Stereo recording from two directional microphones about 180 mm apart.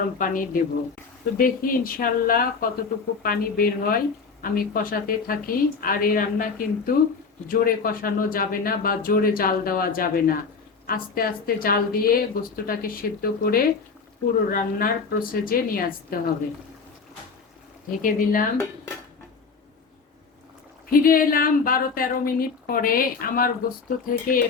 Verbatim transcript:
গরম পানি দেব। তো দেখি ইনশাল্লাহ কতটুকু পানি বের হয়। আমি কষাতে থাকি। আর এই রান্না কিন্তু জোরে কষানো যাবে না বা জোরে জাল দেওয়া যাবে না। আস্তে আস্তে জাল দিয়ে বস্তুটাকে সিদ্ধ করে পুরো রান্নার প্রসেসে নিয়ে আসতে হবে। ঢেকে দিলাম। ফিরে এলাম বারো তেরো মিনিট পরে। আমার গোস্ত থেকে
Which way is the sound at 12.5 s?
55° left (ahead or behind).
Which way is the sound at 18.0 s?
50° left (ahead or behind).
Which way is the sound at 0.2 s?
50° left (ahead or behind).